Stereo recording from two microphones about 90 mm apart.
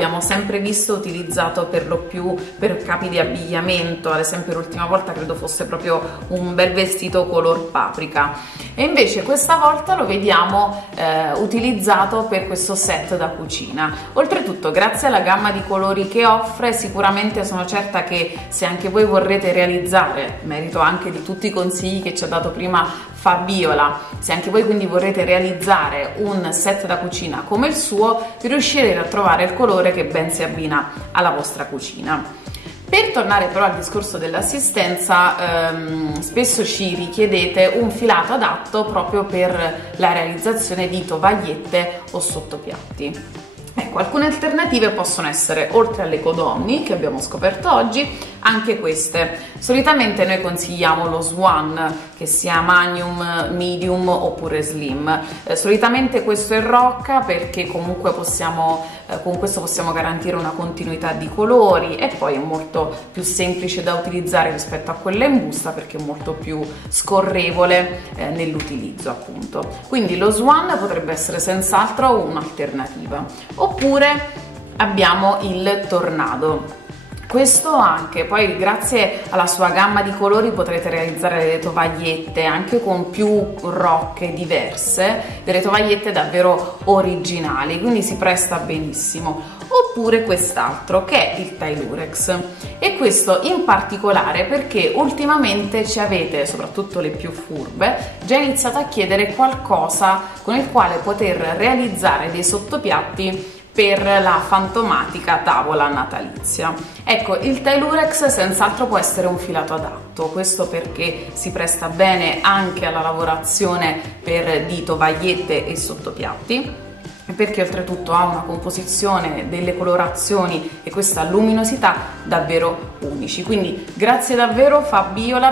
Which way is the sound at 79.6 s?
20° right (ahead or behind).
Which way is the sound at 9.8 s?
5° right (ahead or behind).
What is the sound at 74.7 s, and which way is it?
A woman's voice, 15° right (ahead or behind).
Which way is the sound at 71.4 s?
15° right (ahead or behind).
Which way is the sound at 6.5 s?
15° right (ahead or behind).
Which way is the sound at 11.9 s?
15° right (ahead or behind).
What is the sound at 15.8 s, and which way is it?
A woman's voice, 15° right (ahead or behind).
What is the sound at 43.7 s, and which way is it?
Speech, 10° right (ahead or behind).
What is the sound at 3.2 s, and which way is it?
A woman's voice, 10° right (ahead or behind).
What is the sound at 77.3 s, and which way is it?
A woman's voice, 15° right (ahead or behind).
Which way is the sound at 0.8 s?
15° right (ahead or behind).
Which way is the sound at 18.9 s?
10° right (ahead or behind).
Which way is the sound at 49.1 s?
15° right (ahead or behind).